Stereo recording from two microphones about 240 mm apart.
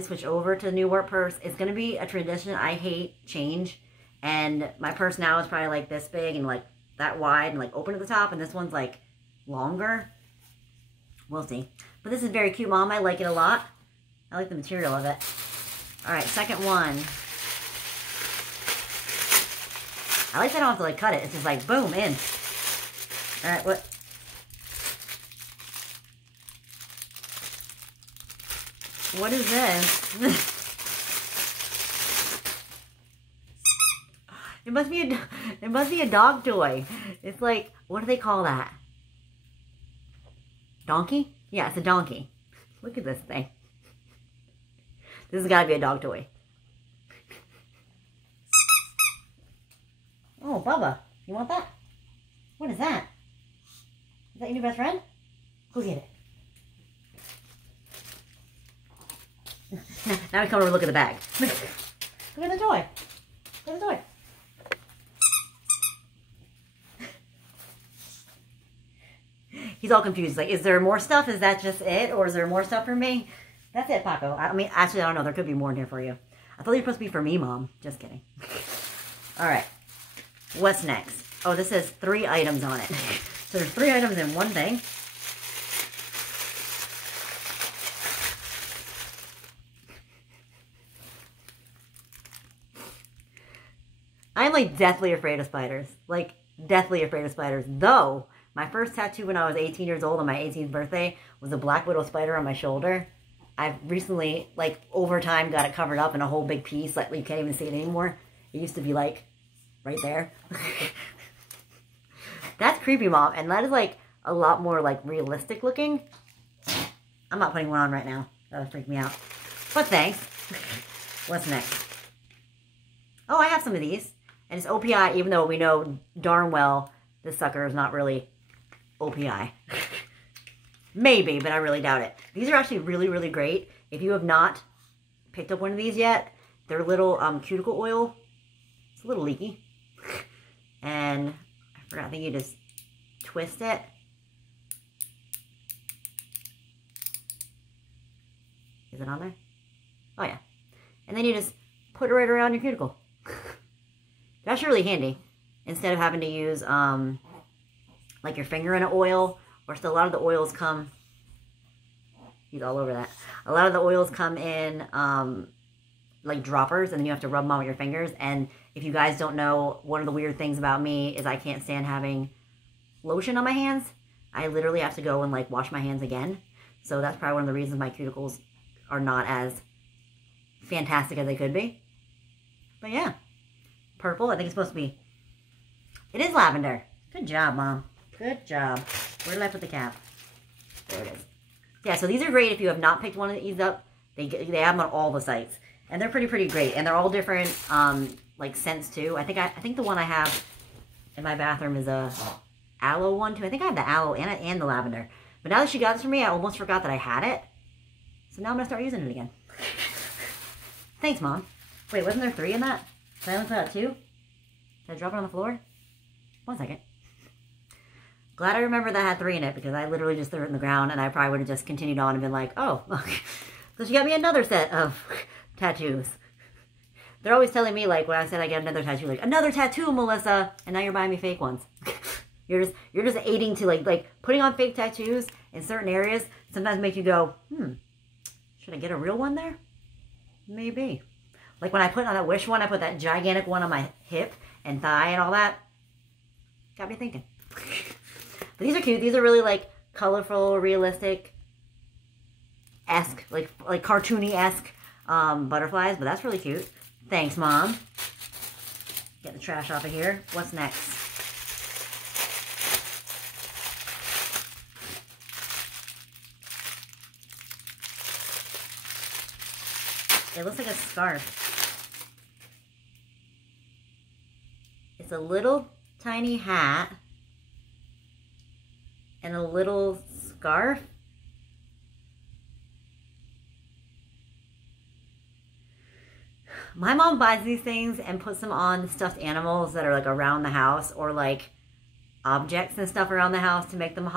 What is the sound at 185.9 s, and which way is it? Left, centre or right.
Speech, centre.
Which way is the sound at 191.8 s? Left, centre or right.
Centre.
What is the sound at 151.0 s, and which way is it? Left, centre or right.
Speech, centre.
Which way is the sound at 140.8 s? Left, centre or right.
Centre.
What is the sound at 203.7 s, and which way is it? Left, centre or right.
Speech, centre.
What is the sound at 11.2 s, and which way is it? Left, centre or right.
Speech, centre.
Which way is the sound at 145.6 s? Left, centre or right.
Centre.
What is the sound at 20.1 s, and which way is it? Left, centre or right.
Speech, centre.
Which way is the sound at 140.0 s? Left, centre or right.
Centre.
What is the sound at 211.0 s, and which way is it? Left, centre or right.
Speech, centre.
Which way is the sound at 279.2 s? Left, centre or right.
Centre.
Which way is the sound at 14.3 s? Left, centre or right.
Centre.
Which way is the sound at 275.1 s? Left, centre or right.
Centre.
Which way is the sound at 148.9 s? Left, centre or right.
Centre.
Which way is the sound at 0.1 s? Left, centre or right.
Centre.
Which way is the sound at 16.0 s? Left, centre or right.
Centre.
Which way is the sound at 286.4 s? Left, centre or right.
Centre.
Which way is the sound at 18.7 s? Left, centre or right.
Centre.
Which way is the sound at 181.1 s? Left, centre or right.
Centre.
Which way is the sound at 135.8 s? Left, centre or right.
Centre.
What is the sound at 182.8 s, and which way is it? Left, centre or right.
Speech, centre.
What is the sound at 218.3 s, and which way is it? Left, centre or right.
Speech, centre.